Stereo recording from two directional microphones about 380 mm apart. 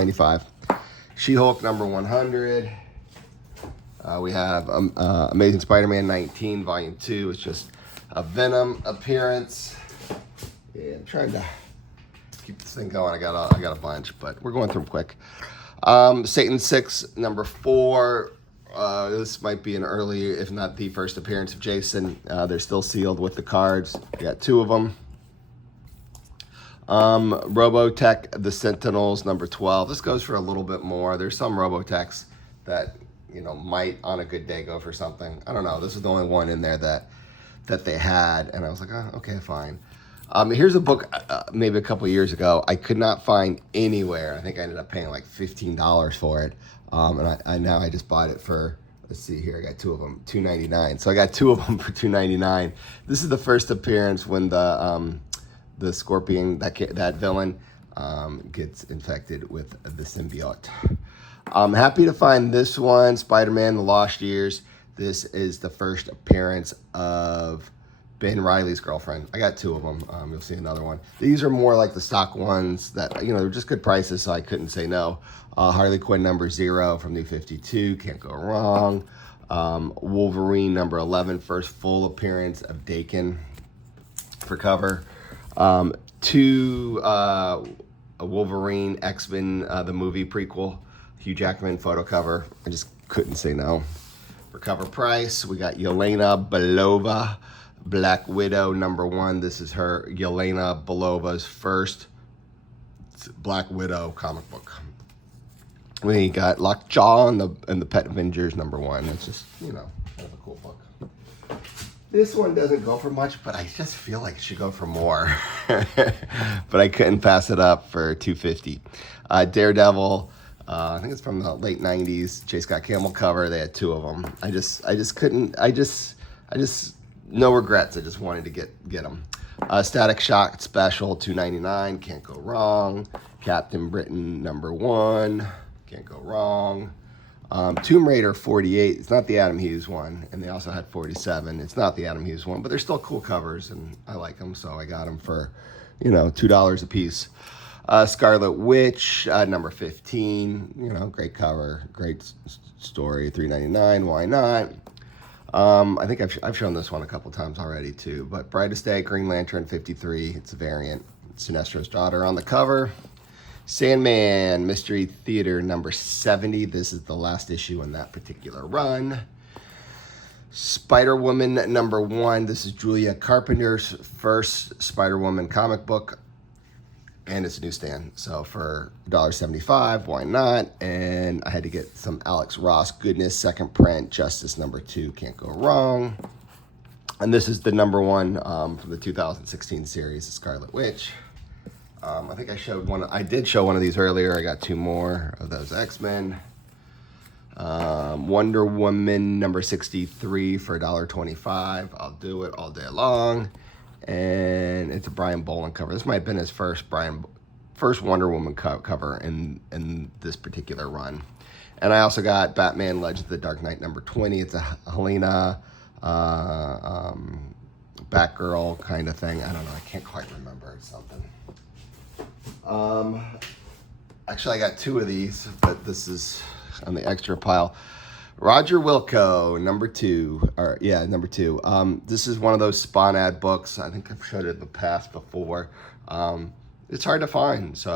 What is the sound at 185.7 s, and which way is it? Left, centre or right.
Speech, centre.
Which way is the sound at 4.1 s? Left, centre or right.
Centre.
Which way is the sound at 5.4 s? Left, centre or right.
Centre.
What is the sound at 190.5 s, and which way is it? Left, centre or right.
Speech, centre.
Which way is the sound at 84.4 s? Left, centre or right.
Centre.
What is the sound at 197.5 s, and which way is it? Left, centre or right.
Speech, centre.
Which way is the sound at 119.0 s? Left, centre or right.
Centre.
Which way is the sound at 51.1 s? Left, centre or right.
Centre.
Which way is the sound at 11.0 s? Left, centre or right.
Centre.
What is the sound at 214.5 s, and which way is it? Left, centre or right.
Speech, centre.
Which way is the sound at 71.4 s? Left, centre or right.
Centre.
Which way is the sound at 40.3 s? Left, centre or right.
Centre.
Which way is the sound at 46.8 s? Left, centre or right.
Left.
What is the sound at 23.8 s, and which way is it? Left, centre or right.
Speech, centre.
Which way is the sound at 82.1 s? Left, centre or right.
Centre.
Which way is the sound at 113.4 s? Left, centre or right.
Centre.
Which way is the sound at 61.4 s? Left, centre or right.
Centre.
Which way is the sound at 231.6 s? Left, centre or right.
Centre.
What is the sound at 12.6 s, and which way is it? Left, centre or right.
Speech, centre.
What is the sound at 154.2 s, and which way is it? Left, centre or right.
Speech, centre.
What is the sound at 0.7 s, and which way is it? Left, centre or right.
Speech, centre.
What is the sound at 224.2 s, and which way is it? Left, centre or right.
Speech, centre.